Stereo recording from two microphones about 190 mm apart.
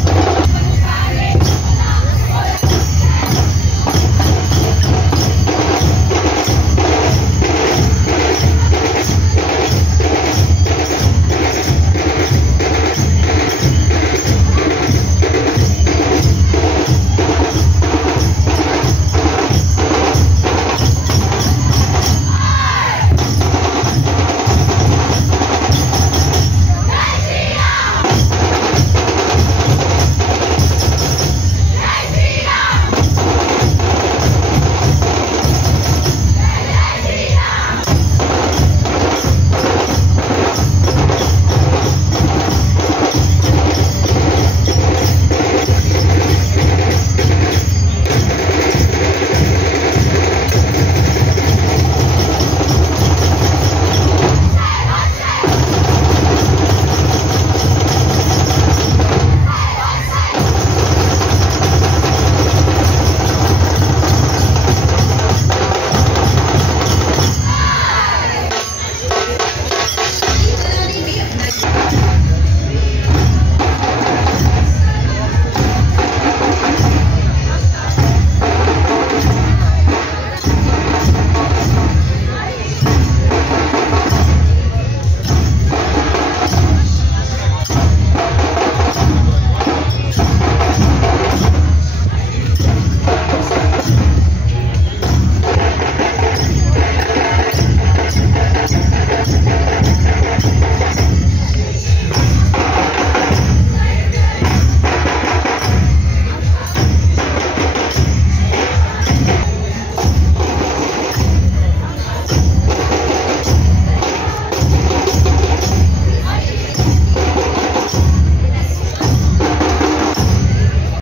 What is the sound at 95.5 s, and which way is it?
Music, 45° right (ahead or behind).